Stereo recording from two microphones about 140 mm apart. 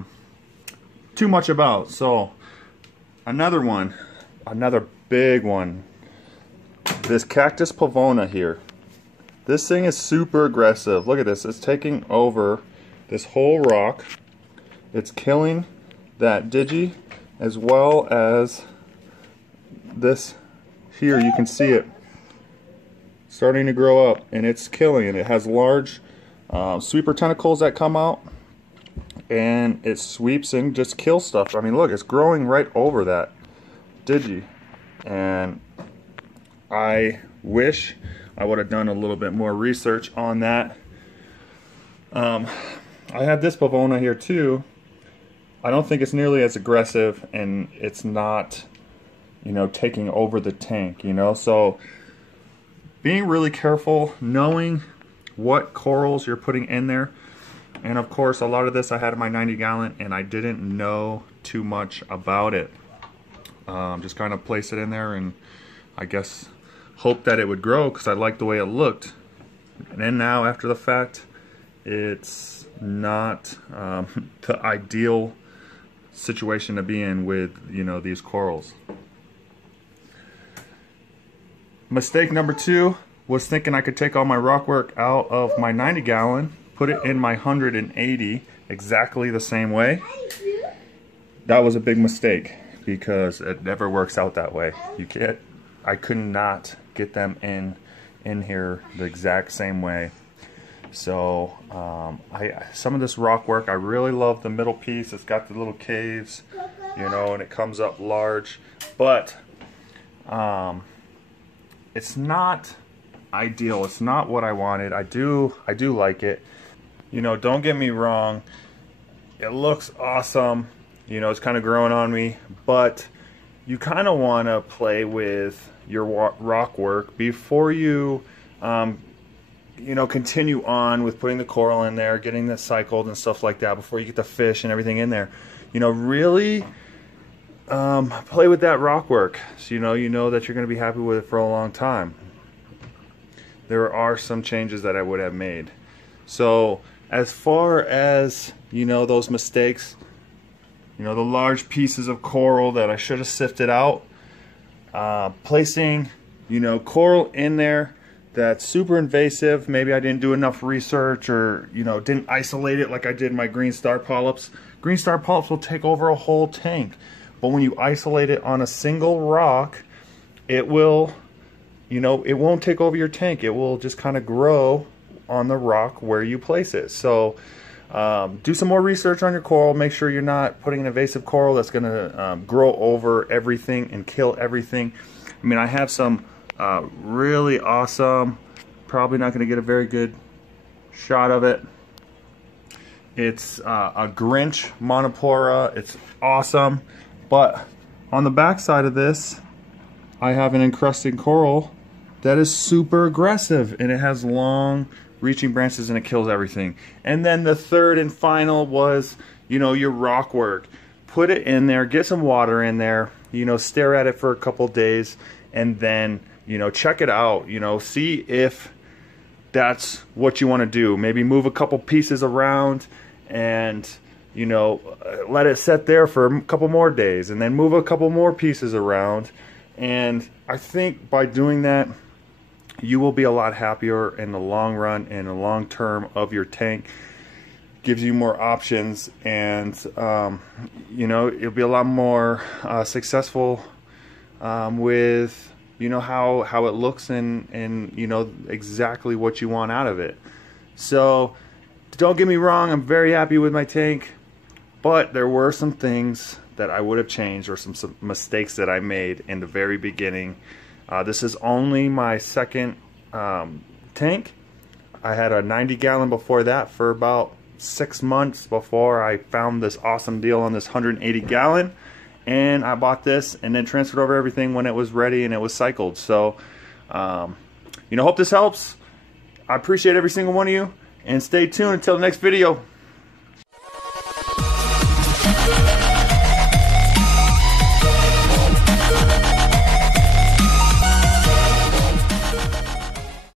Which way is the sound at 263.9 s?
25° left (ahead or behind).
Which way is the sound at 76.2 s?
10° right (ahead or behind).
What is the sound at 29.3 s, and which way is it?
A man's voice, centre (ahead or behind).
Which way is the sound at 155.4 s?
25° left (ahead or behind).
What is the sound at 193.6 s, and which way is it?
Speech, 25° left (ahead or behind).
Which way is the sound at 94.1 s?
20° left (ahead or behind).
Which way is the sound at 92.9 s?
15° right (ahead or behind).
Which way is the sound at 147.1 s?
15° left (ahead or behind).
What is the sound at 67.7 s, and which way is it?
Speech, 5° left (ahead or behind).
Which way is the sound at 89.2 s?
5° left (ahead or behind).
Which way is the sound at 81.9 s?
20° left (ahead or behind).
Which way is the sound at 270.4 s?
10° left (ahead or behind).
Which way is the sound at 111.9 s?
20° left (ahead or behind).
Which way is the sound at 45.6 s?
5° right (ahead or behind).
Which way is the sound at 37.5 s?
20° left (ahead or behind).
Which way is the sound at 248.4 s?
5° left (ahead or behind).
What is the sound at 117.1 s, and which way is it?
Speech, 15° left (ahead or behind).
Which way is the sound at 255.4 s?
30° left (ahead or behind).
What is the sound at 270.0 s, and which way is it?
Speech, 15° right (ahead or behind).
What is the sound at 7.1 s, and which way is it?
Speech, centre (ahead or behind).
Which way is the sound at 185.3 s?
Centre (ahead or behind).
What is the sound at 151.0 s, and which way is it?
Speech, 10° left (ahead or behind).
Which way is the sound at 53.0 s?
5° left (ahead or behind).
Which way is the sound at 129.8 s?
25° left (ahead or behind).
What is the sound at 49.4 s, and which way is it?
Speech, 20° left (ahead or behind).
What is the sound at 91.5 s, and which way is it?
A man's voice, 20° right (ahead or behind).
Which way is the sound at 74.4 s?
Centre (ahead or behind).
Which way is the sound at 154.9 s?
15° left (ahead or behind).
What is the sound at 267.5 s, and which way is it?
Speech, 20° left (ahead or behind).